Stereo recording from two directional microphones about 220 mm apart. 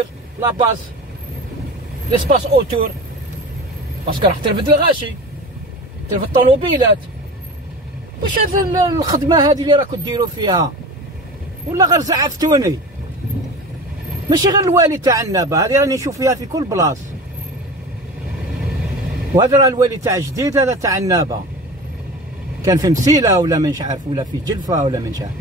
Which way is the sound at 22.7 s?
15° right (ahead or behind).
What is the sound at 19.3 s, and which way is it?
Speech, 15° right (ahead or behind).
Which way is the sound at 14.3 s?
15° right (ahead or behind).